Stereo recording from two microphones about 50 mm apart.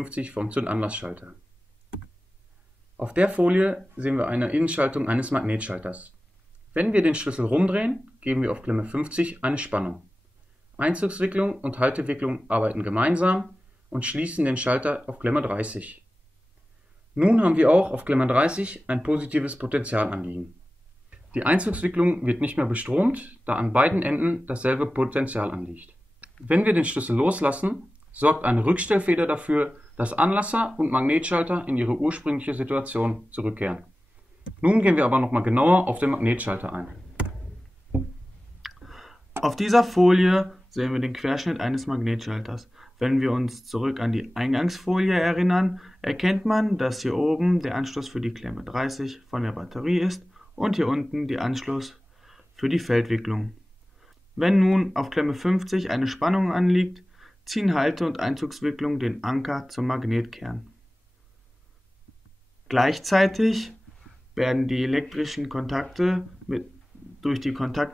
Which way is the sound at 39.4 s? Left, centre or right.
Centre.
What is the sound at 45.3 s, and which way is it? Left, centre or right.
Speech, centre.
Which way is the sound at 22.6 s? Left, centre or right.
Right.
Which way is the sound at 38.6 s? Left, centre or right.
Centre.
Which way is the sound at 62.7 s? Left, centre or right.
Centre.